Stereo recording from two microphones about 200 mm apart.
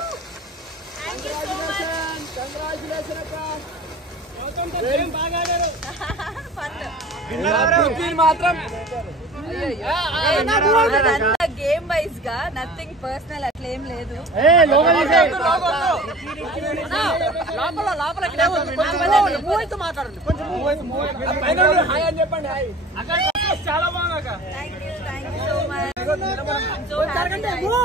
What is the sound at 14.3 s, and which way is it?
Speech, centre (ahead or behind).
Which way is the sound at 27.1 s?
10° right (ahead or behind).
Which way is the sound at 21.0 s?
30° right (ahead or behind).